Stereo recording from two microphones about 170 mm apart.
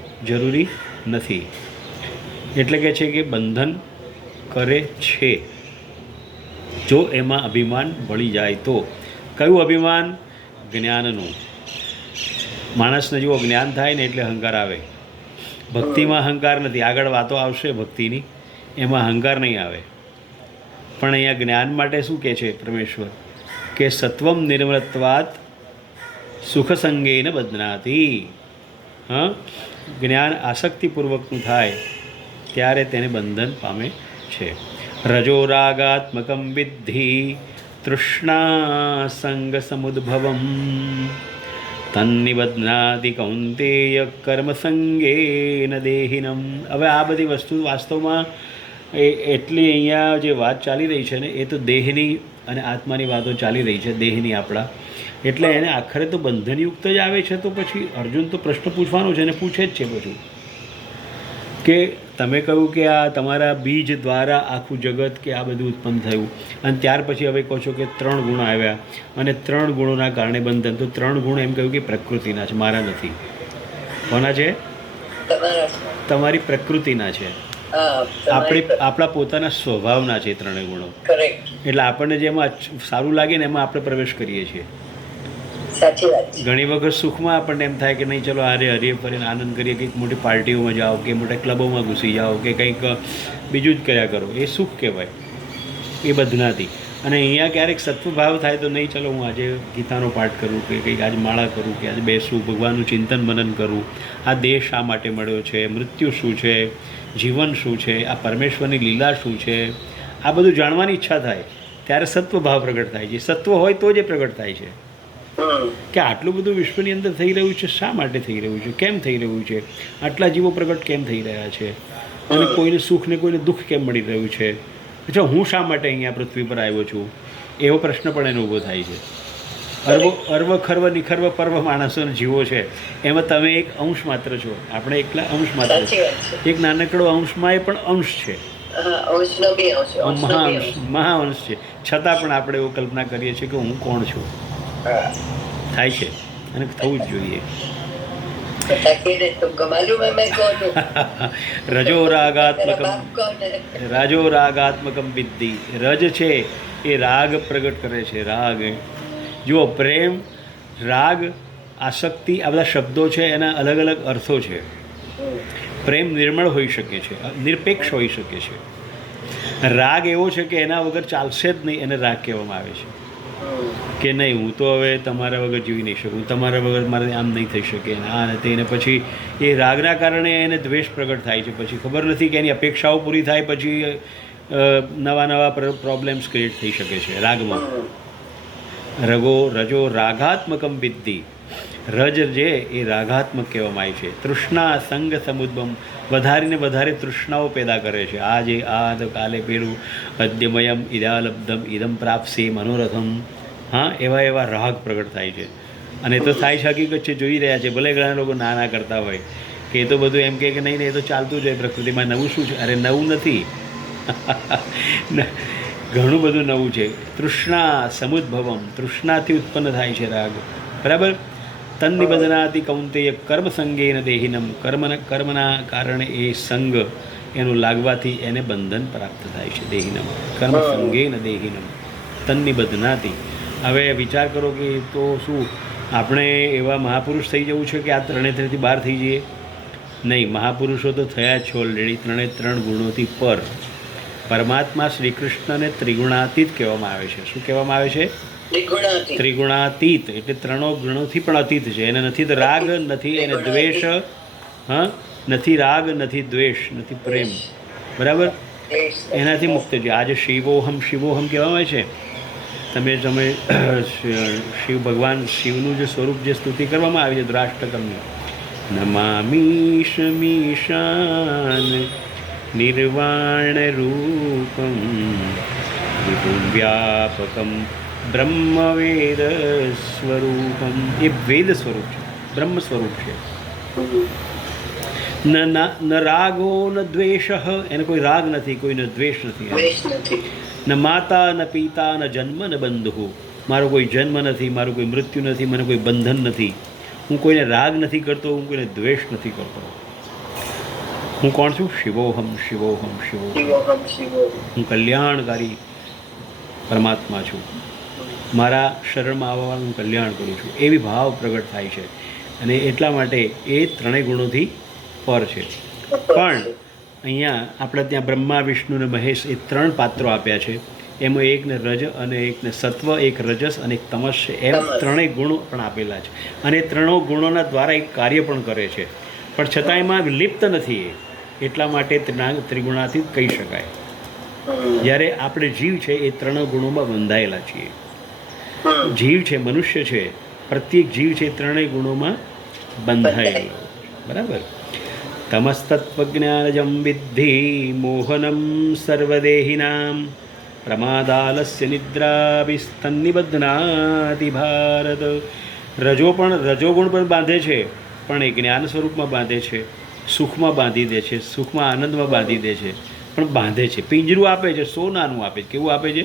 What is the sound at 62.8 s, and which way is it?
Speech, 25° left (ahead or behind).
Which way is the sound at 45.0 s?
45° right (ahead or behind).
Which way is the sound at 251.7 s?
15° left (ahead or behind).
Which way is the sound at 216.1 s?
10° left (ahead or behind).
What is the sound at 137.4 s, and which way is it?
Speech, 15° left (ahead or behind).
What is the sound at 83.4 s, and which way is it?
Speech, 15° left (ahead or behind).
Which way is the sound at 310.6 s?
15° left (ahead or behind).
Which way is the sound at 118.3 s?
45° right (ahead or behind).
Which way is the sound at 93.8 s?
15° left (ahead or behind).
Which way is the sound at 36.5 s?
40° right (ahead or behind).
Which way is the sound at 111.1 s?
10° left (ahead or behind).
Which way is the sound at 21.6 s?
10° left (ahead or behind).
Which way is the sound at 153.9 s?
10° left (ahead or behind).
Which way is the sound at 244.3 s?
15° left (ahead or behind).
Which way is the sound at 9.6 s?
20° left (ahead or behind).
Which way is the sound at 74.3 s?
20° left (ahead or behind).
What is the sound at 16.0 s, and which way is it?
A man's voice, 20° left (ahead or behind).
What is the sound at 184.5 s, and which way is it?
Speech, 15° left (ahead or behind).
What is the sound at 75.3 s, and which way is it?
Speech, 10° left (ahead or behind).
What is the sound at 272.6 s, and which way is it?
Mantra, 15° left (ahead or behind).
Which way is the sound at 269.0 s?
15° left (ahead or behind).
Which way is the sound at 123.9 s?
10° left (ahead or behind).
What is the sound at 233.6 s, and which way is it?
Speech, 20° left (ahead or behind).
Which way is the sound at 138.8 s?
10° right (ahead or behind).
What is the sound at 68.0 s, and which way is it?
Speech, 15° left (ahead or behind).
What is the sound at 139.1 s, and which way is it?
Speech, 10° left (ahead or behind).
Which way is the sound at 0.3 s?
10° left (ahead or behind).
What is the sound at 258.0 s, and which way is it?
Speech, 15° left (ahead or behind).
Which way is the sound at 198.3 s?
45° right (ahead or behind).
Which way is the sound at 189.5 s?
10° left (ahead or behind).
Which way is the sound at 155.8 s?
15° left (ahead or behind).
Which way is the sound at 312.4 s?
15° left (ahead or behind).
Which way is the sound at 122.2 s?
10° left (ahead or behind).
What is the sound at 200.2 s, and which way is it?
Speech, 15° left (ahead or behind).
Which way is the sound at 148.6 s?
10° left (ahead or behind).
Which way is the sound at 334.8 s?
15° left (ahead or behind).